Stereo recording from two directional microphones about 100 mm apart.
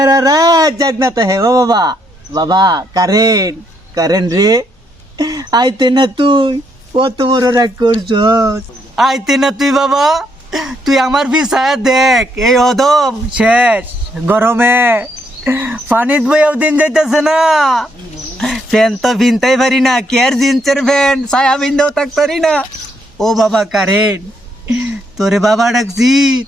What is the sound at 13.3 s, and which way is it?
Speech, 10° right (ahead or behind).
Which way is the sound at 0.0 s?
35° right (ahead or behind).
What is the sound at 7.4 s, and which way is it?
Speech, 40° right (ahead or behind).